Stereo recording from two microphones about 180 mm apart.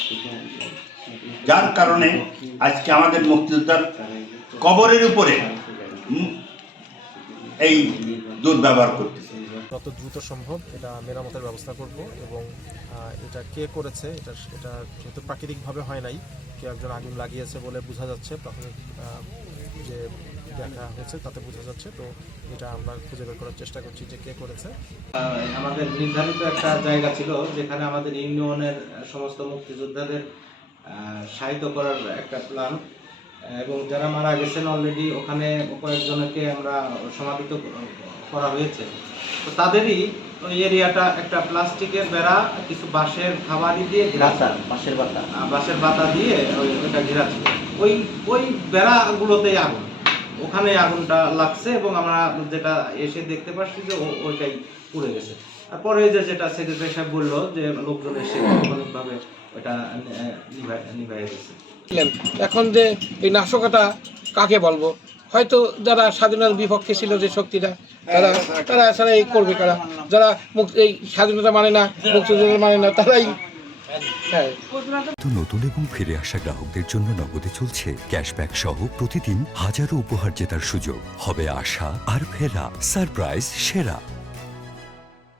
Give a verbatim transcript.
যার কারণে আজকে আমাদের মুক্তিযোদ্ধার কবরের উপরে এই দুর্ব্যবহার করতেছে। যত দ্রুত সম্ভব এটা মেরামতের ব্যবস্থা করব এবং এটা কে করেছে এটা এটা যেহেতু প্রাকৃতিকভাবে হয় নাই, কেউ একজন আগুন লাগিয়েছে বলে বোঝা যাচ্ছে, প্রাথমিক যে দেখা হয়েছে তাতে বোঝা যাচ্ছে। তো এটা আমরা খুঁজে বের করার চেষ্টা করছি যে কে করেছে। আমাদের নির্ধারিত একটা জায়গা ছিল যেখানে আমাদের ইউনিয়নের সমস্ত মুক্তিযোদ্ধাদের সাহিত্য করার একটা প্ল্যান, এবং যারা মারা গেছেন অলরেডি ওখানে কয়েকজনকে আমরা সমাধিত করা হয়েছে। তো তাদেরই ওই এরিয়াটা একটা প্লাস্টিকের বেড়া, কিছু বাঁশের খাবারি দিয়ে ঘেরাটা, বাঁশের বাতা বাঁশের বাতা দিয়ে ওই ওইটা ঘেরা ছিল। ওই ওই বেড়াগুলোতেই আগুন, ওখানে আগুনটা লাগছে এবং আমরা যেটা এসে দেখতে পাচ্ছি যে ওইটাই পুড়ে গেছে। তারপরে যে যেটা সেক্রেটারি সাহেব বললো যে লোকজন এসে অনেকভাবে ওইটা নিভাই গেছে। এখন যে এই নাশকতা কাকে বলবো, হয়তো যারা স্বাধীনতার বিপক্ষে ছিল যে শক্তিটা তারা তারা এছাড়া এই করবে কারা, যারা এই স্বাধীনতা মানে না, মুক্তিযুদ্ধ মানে না, তারাই। নতুন এবং ফিরে আসা গ্রাহকদের জন্য নগদে চলছে ক্যাশব্যাক সহ প্রতিদিন হাজারো উপহার জেতার সুযোগ। হবে আশা আর ফেরা, সারপ্রাইজ সেরা।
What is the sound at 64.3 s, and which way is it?
Speech, 35° right (ahead or behind).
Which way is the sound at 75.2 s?
Centre (ahead or behind).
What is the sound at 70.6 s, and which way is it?
Speech, 35° right (ahead or behind).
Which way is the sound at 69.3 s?
15° right (ahead or behind).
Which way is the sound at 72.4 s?
40° right (ahead or behind).